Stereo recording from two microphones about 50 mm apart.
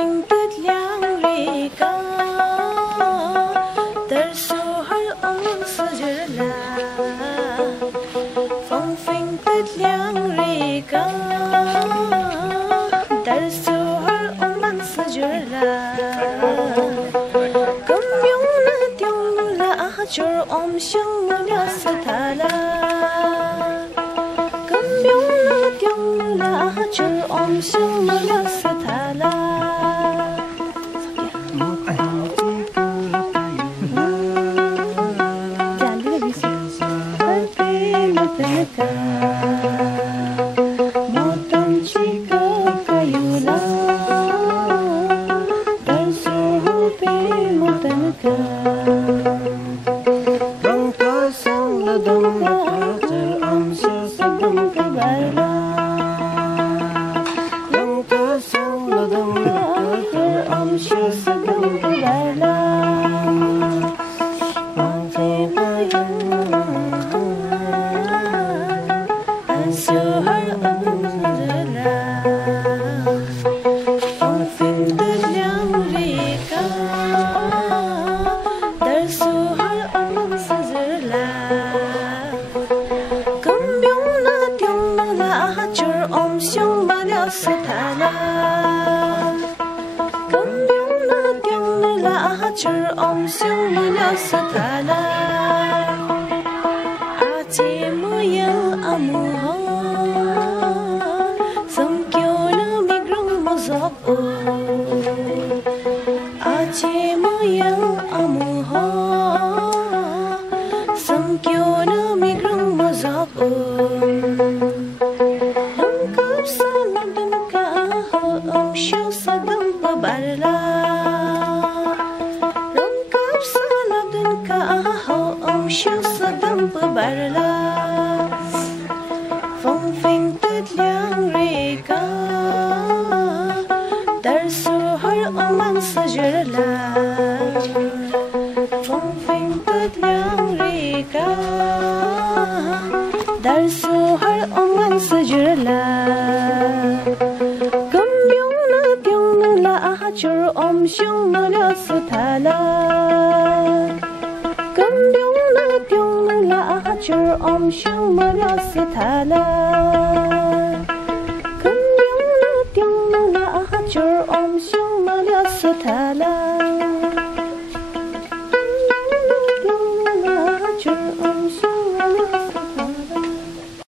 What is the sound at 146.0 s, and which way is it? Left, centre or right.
Music, right.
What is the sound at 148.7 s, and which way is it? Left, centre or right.
Music, right.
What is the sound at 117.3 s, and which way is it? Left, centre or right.
Music, left.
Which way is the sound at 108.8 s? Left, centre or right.
Centre.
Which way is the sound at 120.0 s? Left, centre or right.
Centre.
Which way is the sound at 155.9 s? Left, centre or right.
Right.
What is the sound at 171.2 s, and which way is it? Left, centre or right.
Music, centre.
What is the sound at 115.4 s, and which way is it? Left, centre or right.
Music, left.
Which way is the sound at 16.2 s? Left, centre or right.
Centre.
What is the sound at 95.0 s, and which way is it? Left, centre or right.
Music, centre.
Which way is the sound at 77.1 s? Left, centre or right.
Centre.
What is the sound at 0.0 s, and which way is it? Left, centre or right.
Music, centre.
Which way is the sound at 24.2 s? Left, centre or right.
Left.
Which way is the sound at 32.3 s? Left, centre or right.
Centre.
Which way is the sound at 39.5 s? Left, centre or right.
Centre.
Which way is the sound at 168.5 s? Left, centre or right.
Centre.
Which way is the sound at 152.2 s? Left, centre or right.
Right.